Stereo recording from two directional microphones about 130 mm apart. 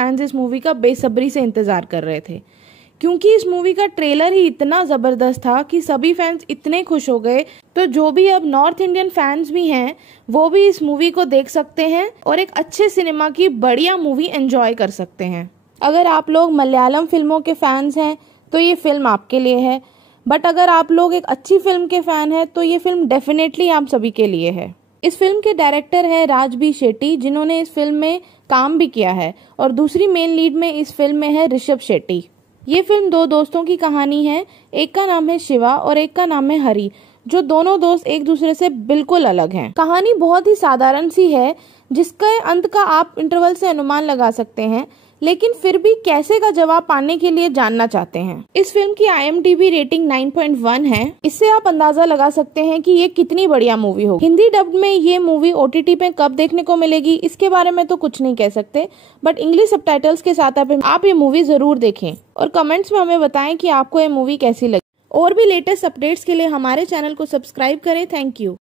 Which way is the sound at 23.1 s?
40° right (ahead or behind).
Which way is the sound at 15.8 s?
45° right (ahead or behind).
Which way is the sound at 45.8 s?
40° right (ahead or behind).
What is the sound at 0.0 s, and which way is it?
A woman's voice, 45° right (ahead or behind).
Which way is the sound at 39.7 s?
40° right (ahead or behind).